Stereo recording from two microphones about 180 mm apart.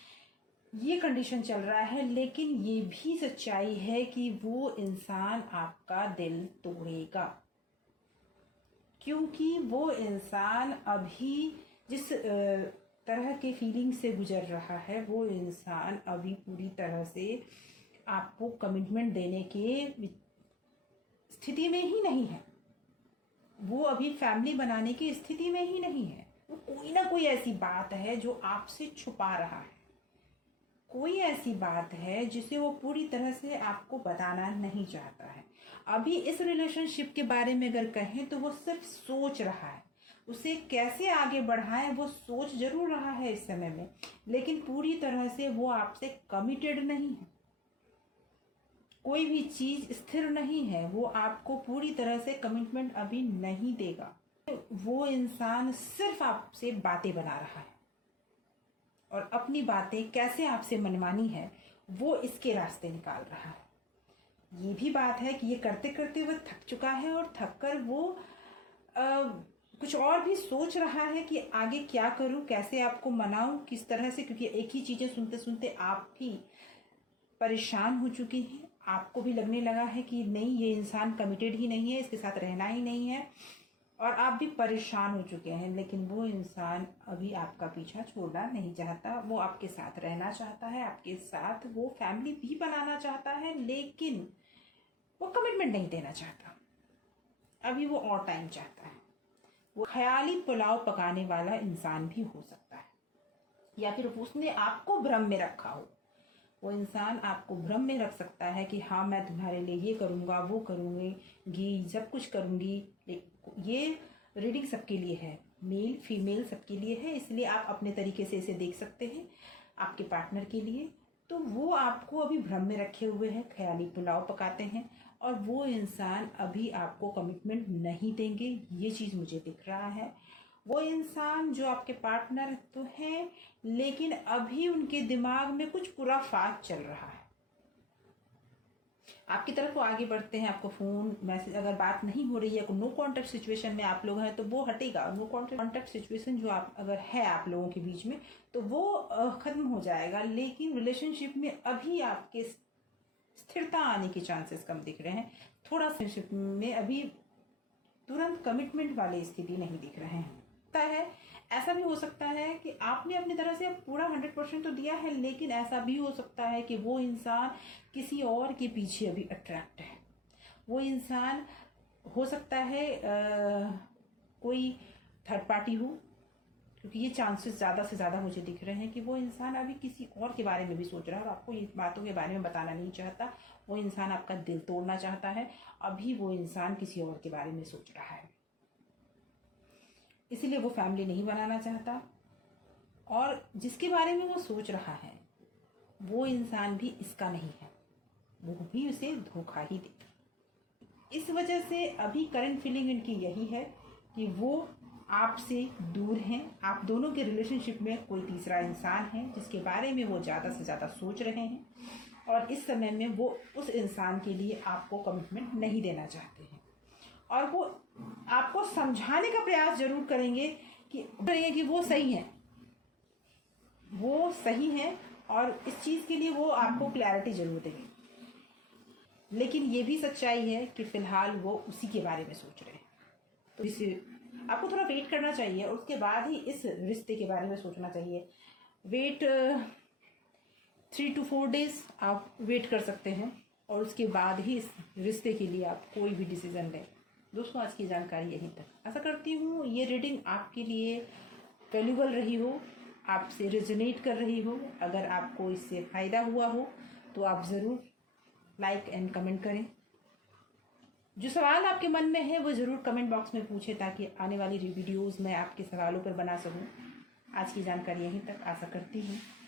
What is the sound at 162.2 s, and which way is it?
A woman's voice, 50° left (ahead or behind).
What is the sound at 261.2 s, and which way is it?
Speech, 50° left (ahead or behind).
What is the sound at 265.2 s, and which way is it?
Speech, 50° left (ahead or behind).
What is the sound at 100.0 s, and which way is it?
Speech, 50° left (ahead or behind).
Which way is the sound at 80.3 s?
50° left (ahead or behind).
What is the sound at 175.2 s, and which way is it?
A woman's voice, 50° left (ahead or behind).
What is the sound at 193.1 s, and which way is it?
Speech, 45° left (ahead or behind).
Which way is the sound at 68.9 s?
55° left (ahead or behind).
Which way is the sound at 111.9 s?
55° left (ahead or behind).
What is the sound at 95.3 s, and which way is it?
Speech, 50° left (ahead or behind).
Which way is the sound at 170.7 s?
50° left (ahead or behind).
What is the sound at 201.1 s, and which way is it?
Speech, 45° left (ahead or behind).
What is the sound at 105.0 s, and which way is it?
Speech, 50° left (ahead or behind).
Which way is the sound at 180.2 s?
50° left (ahead or behind).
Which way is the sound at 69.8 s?
55° left (ahead or behind).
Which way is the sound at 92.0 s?
50° left (ahead or behind).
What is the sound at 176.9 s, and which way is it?
A woman's voice, 50° left (ahead or behind).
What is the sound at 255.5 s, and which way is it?
Speech, 50° left (ahead or behind).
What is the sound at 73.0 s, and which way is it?
A woman's voice, 50° left (ahead or behind).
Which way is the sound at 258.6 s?
50° left (ahead or behind).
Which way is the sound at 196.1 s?
50° left (ahead or behind).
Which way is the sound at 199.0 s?
50° left (ahead or behind).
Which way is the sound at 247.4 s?
50° left (ahead or behind).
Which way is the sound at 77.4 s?
50° left (ahead or behind).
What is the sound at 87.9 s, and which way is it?
A woman's voice, 45° left (ahead or behind).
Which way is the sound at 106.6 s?
50° left (ahead or behind).